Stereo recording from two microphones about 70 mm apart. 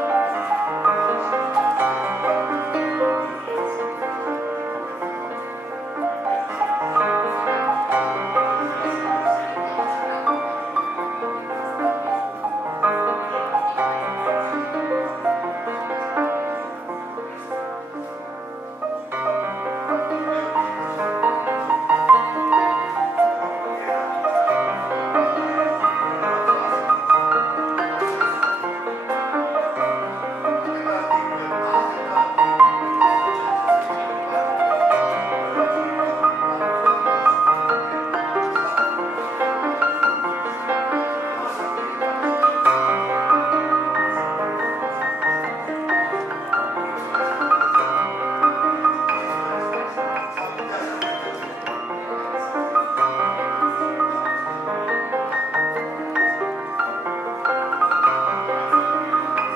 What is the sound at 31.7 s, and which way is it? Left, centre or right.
Music, right.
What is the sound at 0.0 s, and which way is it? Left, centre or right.
Music, right.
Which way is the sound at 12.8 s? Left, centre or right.
Right.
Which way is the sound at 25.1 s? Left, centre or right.
Right.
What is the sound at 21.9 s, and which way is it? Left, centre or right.
Music, right.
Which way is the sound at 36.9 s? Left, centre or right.
Right.